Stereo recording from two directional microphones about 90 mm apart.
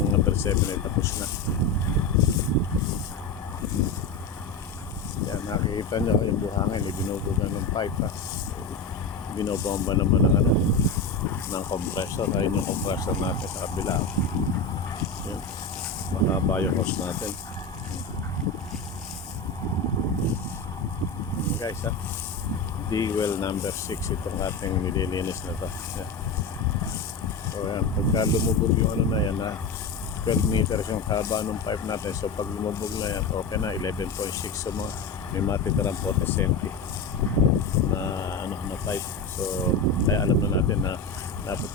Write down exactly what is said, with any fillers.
number seven ay tapos na. Yan, nakikita nyo yung buhangin ay binubuga ng pipe ha. Binobomba naman ng ano ng compressor. Ayun yung compressor natin sa kabila. Yan, mahaba yung hose natin. Yan guys ha, D-well number six itong ating nililinis na to. Yan. So yan, pagka lumubog yung ano na yan ha, twelve meters yung haba ng pipe natin. So pag lumubog na yan, okay na, eleven point six. So mga, may matitirang forty centimeters na ano na pipe. So kaya alam na natin na dapat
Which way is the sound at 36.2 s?
25° left (ahead or behind).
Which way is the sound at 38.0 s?
35° left (ahead or behind).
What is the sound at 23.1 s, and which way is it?
Speech, 25° left (ahead or behind).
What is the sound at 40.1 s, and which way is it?
Speech, 35° left (ahead or behind).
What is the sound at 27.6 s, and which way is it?
Speech, 55° left (ahead or behind).